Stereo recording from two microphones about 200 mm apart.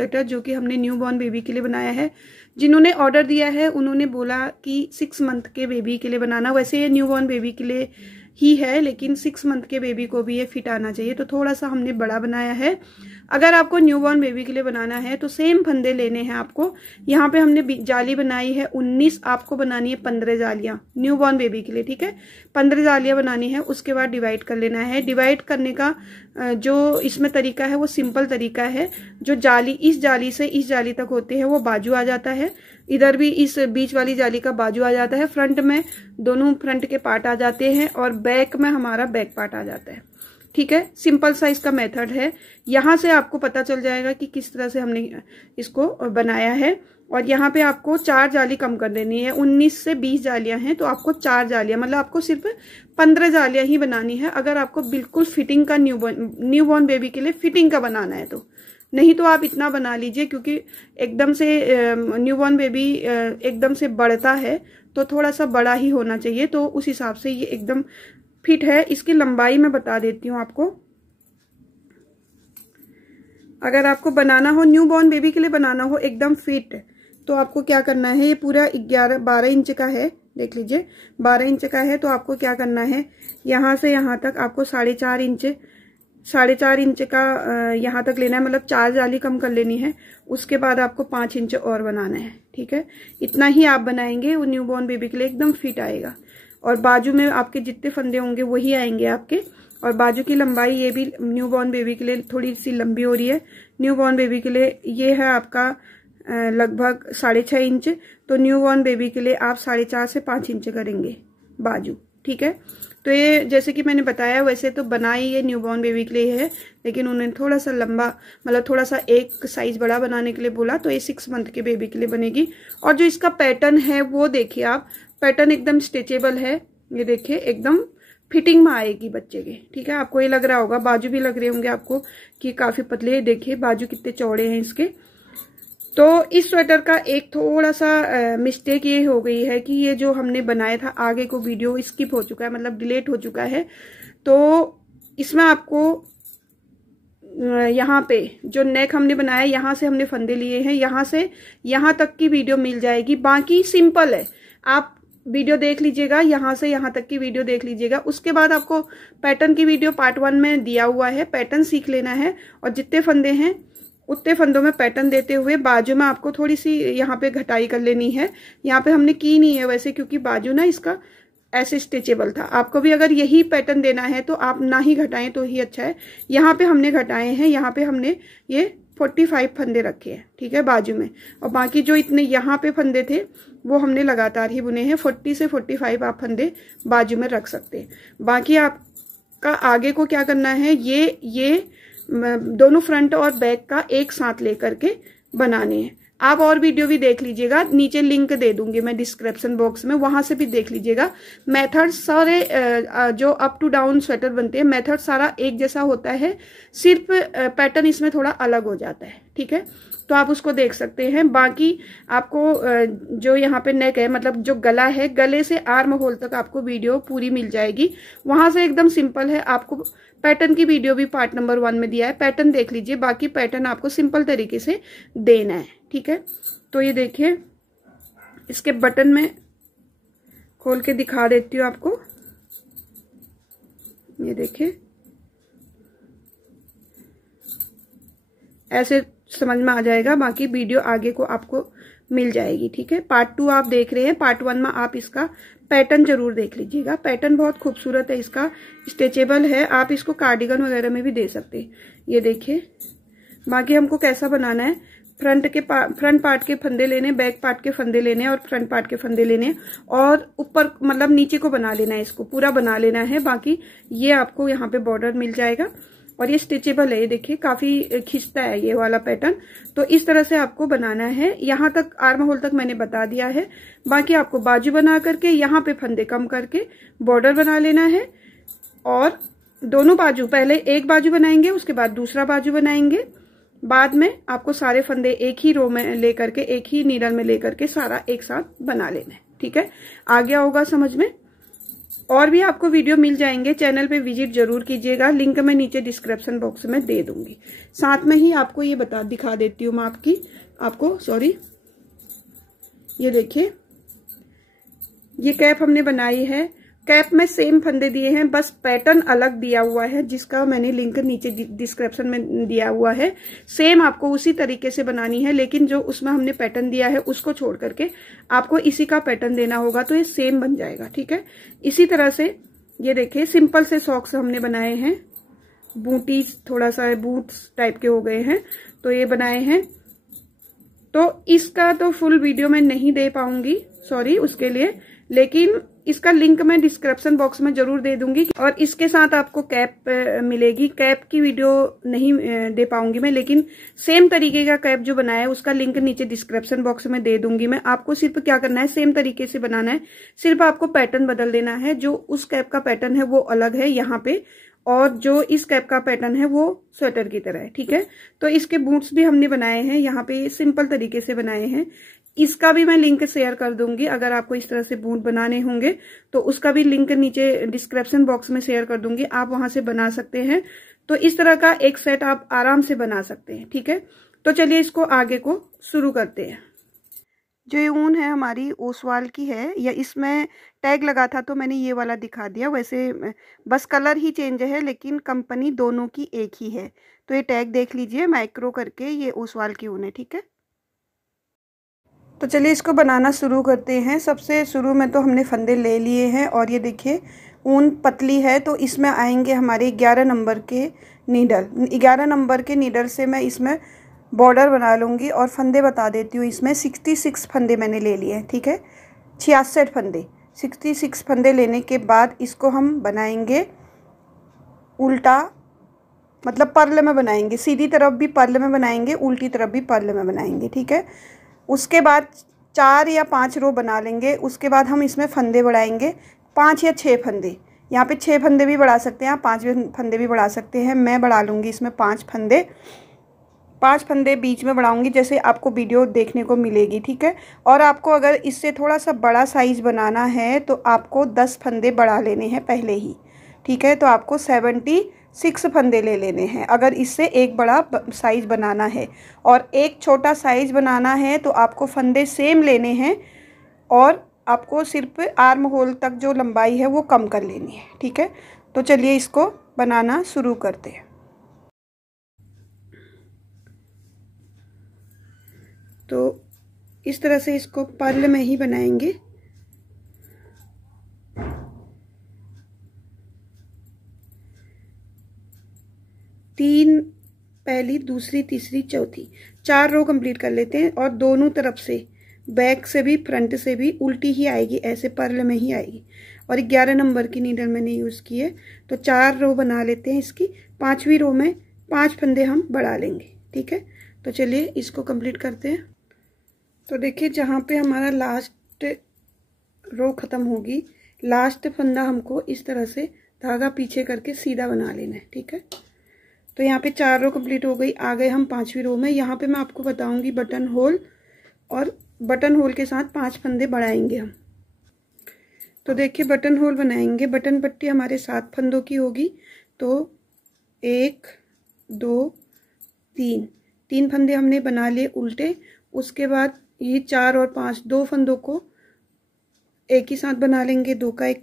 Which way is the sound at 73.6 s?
10° left (ahead or behind).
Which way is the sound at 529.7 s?
Centre (ahead or behind).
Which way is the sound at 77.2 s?
25° left (ahead or behind).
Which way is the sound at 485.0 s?
Centre (ahead or behind).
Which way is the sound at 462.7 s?
Centre (ahead or behind).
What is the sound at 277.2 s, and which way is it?
A woman's voice, 10° left (ahead or behind).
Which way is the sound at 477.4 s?
Centre (ahead or behind).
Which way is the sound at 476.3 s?
Centre (ahead or behind).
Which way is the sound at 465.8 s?
Centre (ahead or behind).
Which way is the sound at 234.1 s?
5° left (ahead or behind).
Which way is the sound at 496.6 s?
Centre (ahead or behind).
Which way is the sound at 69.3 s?
10° left (ahead or behind).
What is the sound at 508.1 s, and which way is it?
Speech, 5° left (ahead or behind).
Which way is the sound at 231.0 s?
10° left (ahead or behind).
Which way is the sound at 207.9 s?
Centre (ahead or behind).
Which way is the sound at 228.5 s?
10° left (ahead or behind).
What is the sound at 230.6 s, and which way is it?
Speech, 10° left (ahead or behind).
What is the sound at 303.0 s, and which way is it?
Speech, 20° left (ahead or behind).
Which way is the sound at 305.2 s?
10° left (ahead or behind).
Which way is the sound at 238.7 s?
5° left (ahead or behind).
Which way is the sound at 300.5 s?
30° left (ahead or behind).